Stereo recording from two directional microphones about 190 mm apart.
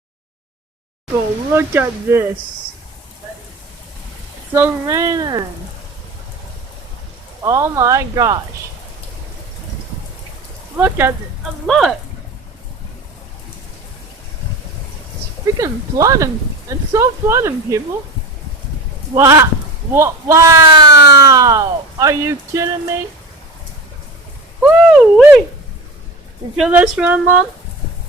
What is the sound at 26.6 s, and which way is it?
Speech, 5° right (ahead or behind).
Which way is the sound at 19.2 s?
15° right (ahead or behind).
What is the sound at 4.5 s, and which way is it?
Speech, 15° right (ahead or behind).